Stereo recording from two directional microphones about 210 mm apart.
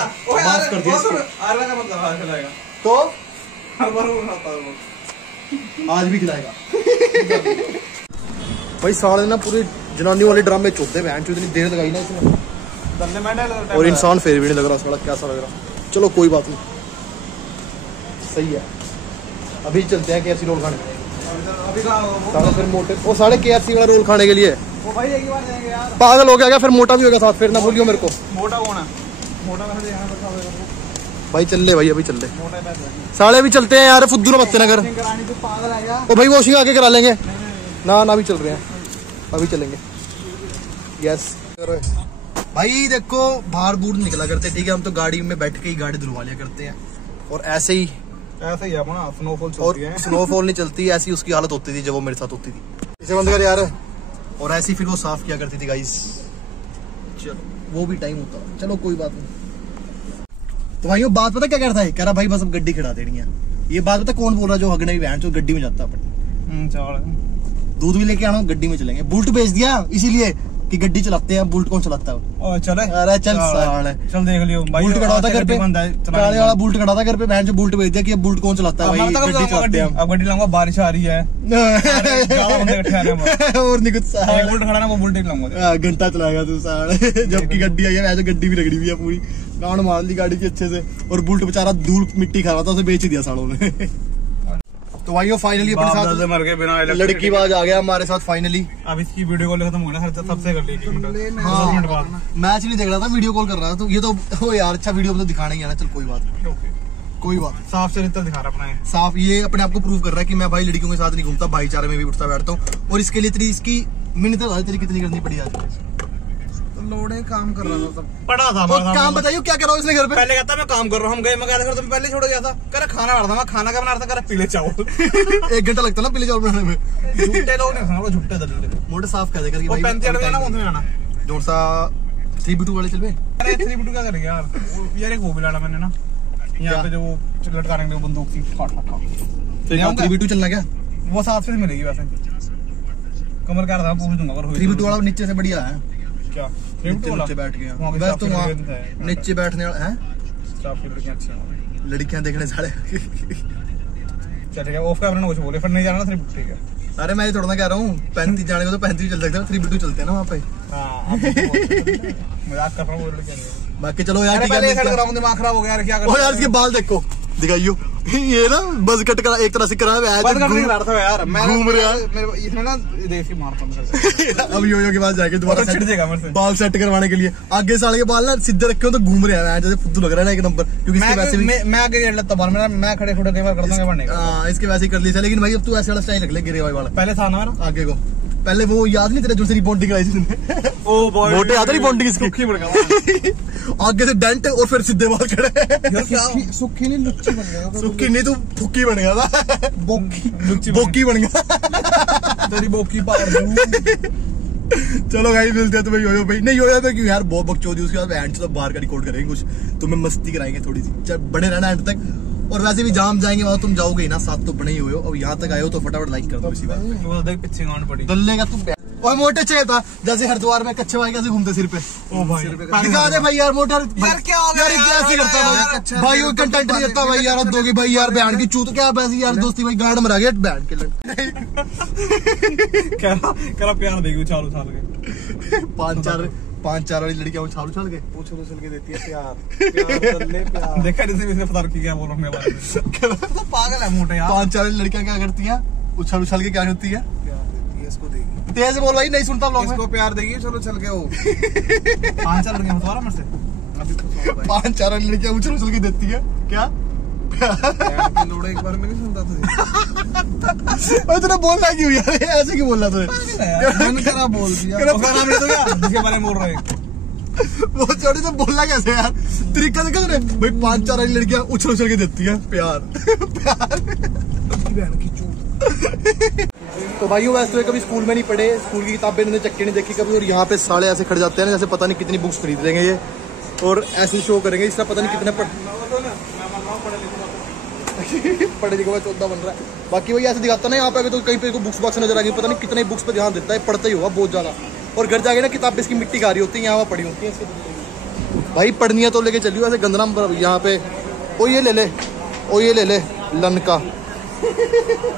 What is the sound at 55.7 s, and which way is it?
A man's voice, 40° left (ahead or behind).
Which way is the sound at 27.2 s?
10° left (ahead or behind).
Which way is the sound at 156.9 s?
Centre (ahead or behind).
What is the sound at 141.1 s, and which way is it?
Speech, 25° left (ahead or behind).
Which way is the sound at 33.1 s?
10° right (ahead or behind).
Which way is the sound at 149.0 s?
Centre (ahead or behind).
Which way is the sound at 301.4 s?
15° right (ahead or behind).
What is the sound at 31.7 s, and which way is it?
Speech, 5° right (ahead or behind).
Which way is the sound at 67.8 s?
5° left (ahead or behind).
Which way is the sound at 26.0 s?
10° right (ahead or behind).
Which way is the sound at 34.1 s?
40° right (ahead or behind).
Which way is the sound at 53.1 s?
15° right (ahead or behind).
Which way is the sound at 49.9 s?
10° right (ahead or behind).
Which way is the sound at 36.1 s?
45° right (ahead or behind).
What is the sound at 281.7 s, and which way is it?
A man's voice, 15° right (ahead or behind).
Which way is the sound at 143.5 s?
30° left (ahead or behind).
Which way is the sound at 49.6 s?
5° left (ahead or behind).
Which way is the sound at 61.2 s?
5° left (ahead or behind).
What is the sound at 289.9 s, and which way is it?
A man's voice, centre (ahead or behind).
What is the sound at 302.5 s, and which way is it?
A man's voice, centre (ahead or behind).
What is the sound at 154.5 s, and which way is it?
Speech, 25° left (ahead or behind).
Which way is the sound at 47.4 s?
Centre (ahead or behind).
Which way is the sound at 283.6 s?
10° right (ahead or behind).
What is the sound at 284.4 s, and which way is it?
A man's voice, 5° left (ahead or behind).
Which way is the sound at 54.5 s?
Centre (ahead or behind).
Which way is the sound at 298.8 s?
Centre (ahead or behind).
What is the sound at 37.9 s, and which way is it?
Speech, 10° left (ahead or behind).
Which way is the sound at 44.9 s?
5° left (ahead or behind).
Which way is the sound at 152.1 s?
5° left (ahead or behind).